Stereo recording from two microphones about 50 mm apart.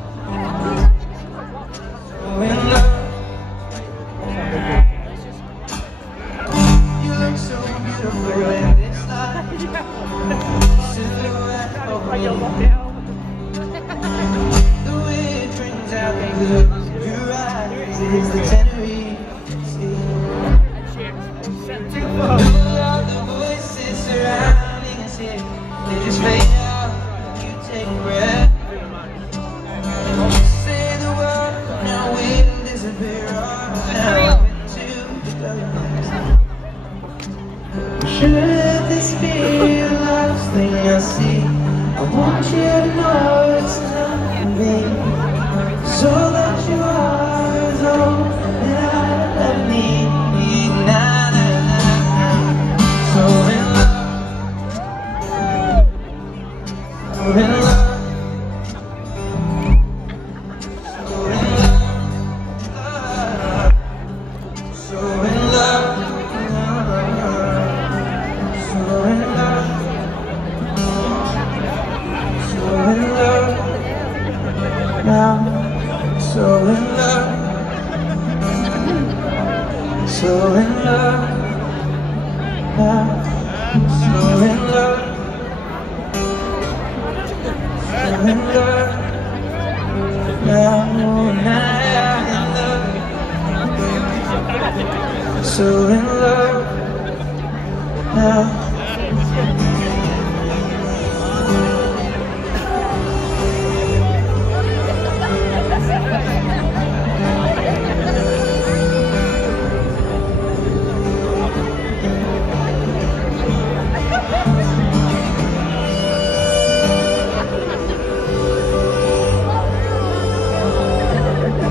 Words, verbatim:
Should this be the last thing I see? I want you to know it's not me, so that you are as all that I need. Nah, nah, nah, nah. So in love, so in love. So in love, so in love, so in love, so in love, now, now, so in love, now.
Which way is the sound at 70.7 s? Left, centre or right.
Left.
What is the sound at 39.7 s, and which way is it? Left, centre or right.
Music, left.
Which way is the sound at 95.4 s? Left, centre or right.
Centre.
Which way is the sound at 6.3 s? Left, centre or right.
Left.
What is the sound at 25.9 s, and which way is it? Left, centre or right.
Music, left.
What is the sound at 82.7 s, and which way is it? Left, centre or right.
Music, left.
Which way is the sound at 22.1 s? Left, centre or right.
Left.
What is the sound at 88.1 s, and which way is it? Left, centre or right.
Music, centre.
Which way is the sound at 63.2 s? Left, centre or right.
Left.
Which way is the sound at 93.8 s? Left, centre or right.
Left.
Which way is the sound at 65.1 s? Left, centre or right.
Centre.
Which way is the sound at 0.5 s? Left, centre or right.
Left.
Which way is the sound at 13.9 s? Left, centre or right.
Left.